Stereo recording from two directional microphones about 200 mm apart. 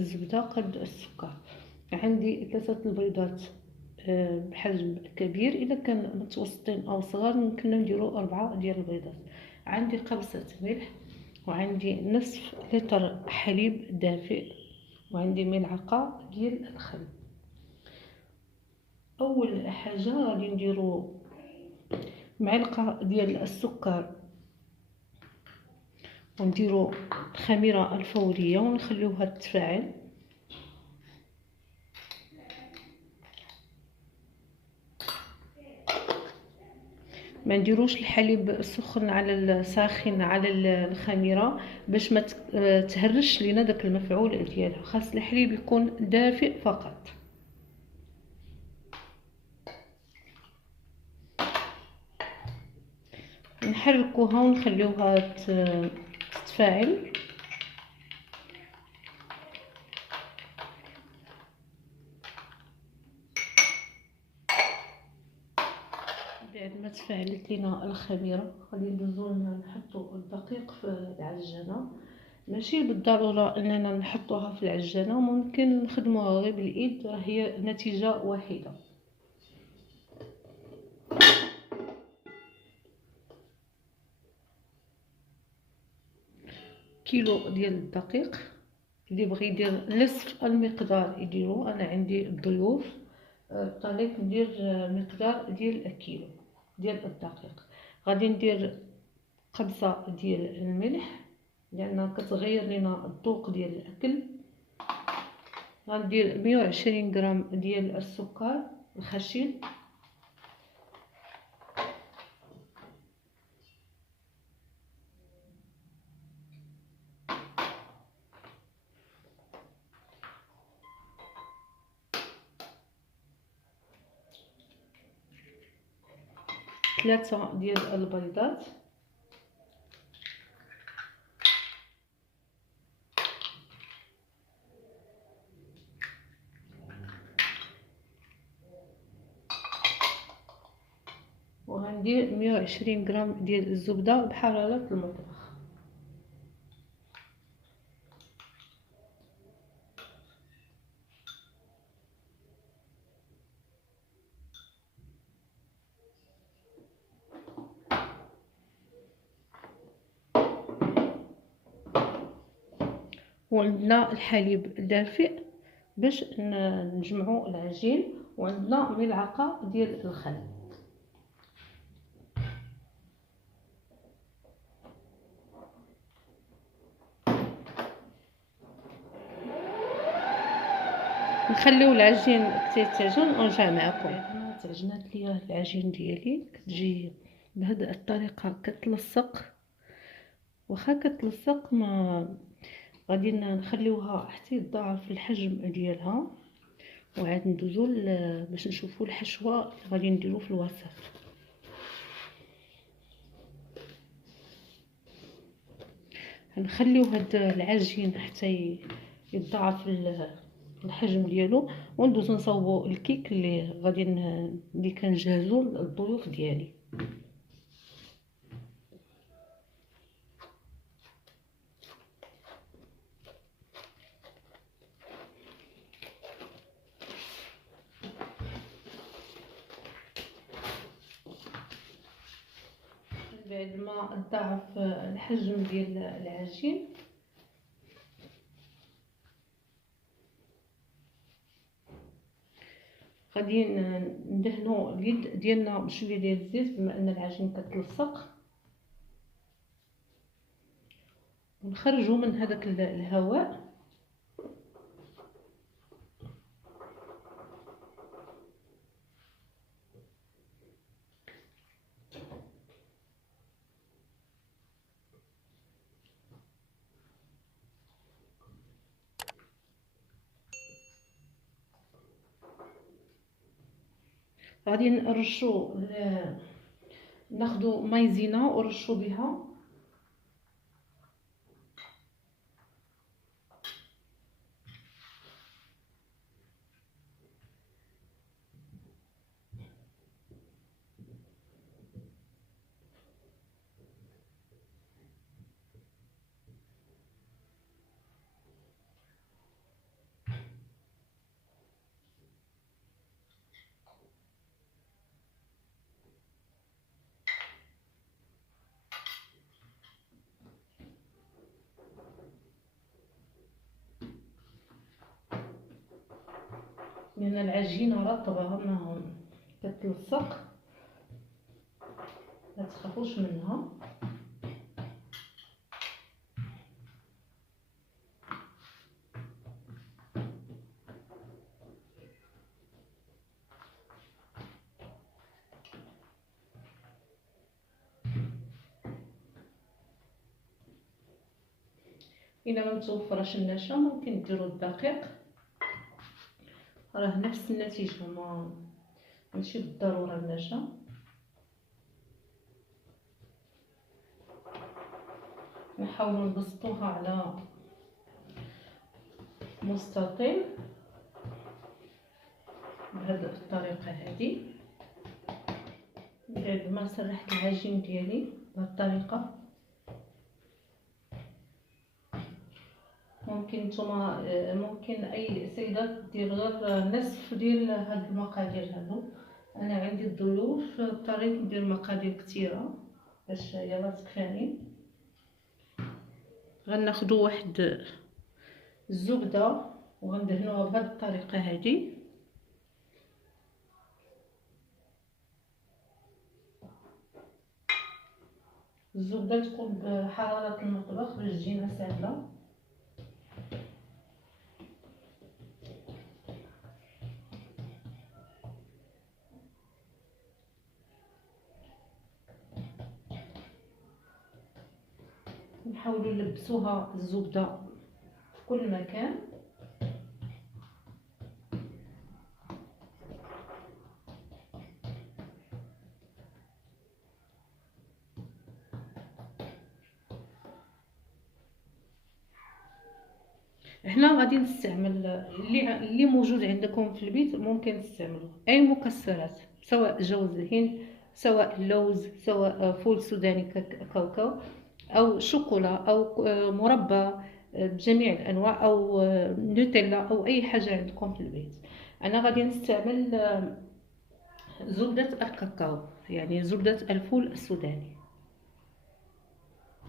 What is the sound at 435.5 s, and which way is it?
A woman's voice, 35° left (ahead or behind).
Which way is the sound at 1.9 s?
35° left (ahead or behind).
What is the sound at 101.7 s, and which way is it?
Speech, 40° left (ahead or behind).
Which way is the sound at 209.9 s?
40° left (ahead or behind).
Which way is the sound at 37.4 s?
30° left (ahead or behind).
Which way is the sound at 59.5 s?
Centre (ahead or behind).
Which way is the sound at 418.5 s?
25° left (ahead or behind).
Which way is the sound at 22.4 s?
25° left (ahead or behind).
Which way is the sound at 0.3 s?
35° left (ahead or behind).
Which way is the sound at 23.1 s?
20° left (ahead or behind).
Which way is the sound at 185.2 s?
30° left (ahead or behind).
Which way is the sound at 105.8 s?
35° left (ahead or behind).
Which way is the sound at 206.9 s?
40° left (ahead or behind).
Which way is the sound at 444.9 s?
35° left (ahead or behind).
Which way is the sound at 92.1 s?
45° left (ahead or behind).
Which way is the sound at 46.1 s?
30° left (ahead or behind).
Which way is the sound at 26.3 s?
30° left (ahead or behind).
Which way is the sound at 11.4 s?
40° left (ahead or behind).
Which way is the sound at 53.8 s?
30° left (ahead or behind).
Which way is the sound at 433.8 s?
40° left (ahead or behind).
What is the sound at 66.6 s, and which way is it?
A woman's voice, 35° left (ahead or behind).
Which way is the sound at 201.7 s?
15° left (ahead or behind).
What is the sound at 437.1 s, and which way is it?
Speech, 40° left (ahead or behind).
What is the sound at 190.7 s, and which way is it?
Speech, 40° left (ahead or behind).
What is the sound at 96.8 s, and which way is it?
A woman's voice, 30° left (ahead or behind).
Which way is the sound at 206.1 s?
40° left (ahead or behind).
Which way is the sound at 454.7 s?
40° left (ahead or behind).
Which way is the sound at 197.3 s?
35° left (ahead or behind).